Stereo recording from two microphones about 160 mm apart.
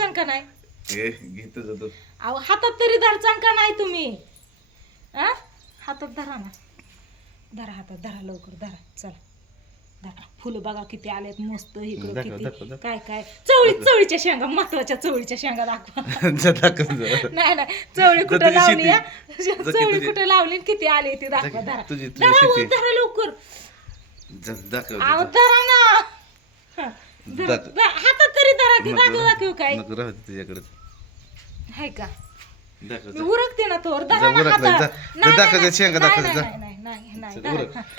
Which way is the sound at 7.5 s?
45° right (ahead or behind).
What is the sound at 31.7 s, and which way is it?
Speech, 15° right (ahead or behind).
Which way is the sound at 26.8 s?
40° right (ahead or behind).